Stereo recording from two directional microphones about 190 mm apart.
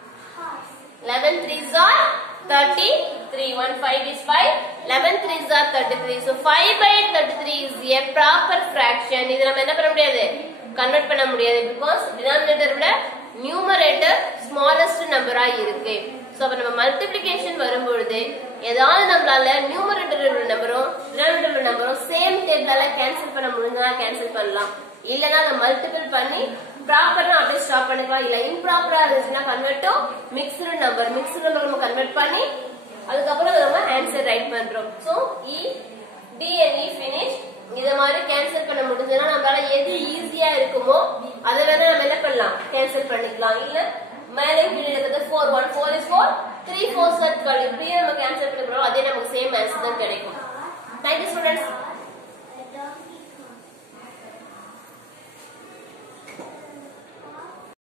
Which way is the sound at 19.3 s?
Centre (ahead or behind).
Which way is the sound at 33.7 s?
10° right (ahead or behind).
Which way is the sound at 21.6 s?
15° right (ahead or behind).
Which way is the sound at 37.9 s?
20° right (ahead or behind).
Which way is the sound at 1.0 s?
5° right (ahead or behind).